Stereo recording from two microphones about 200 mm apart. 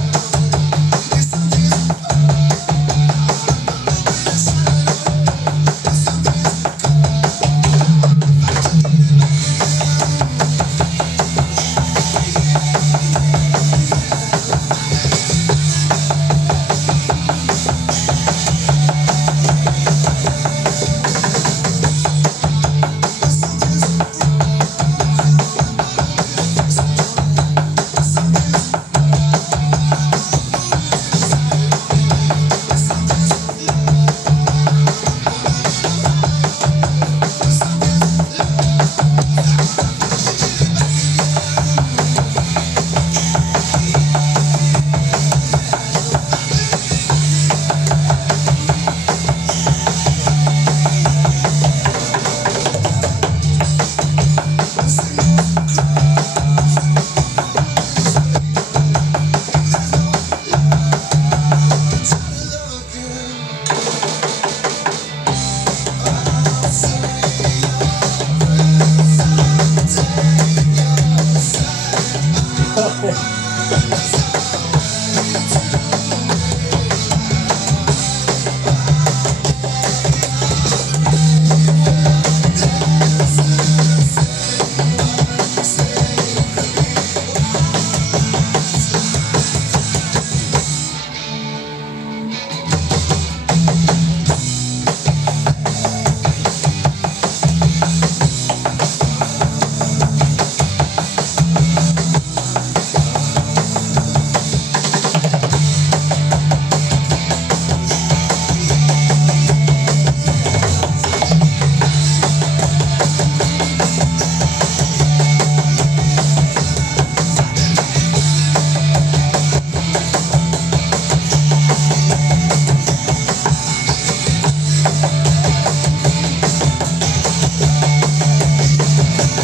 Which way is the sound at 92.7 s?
30° right (ahead or behind).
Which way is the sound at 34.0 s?
35° right (ahead or behind).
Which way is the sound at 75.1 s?
25° right (ahead or behind).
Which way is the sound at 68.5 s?
30° right (ahead or behind).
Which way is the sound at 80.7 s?
30° right (ahead or behind).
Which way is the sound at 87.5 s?
30° right (ahead or behind).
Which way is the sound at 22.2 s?
35° right (ahead or behind).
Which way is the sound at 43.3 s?
25° right (ahead or behind).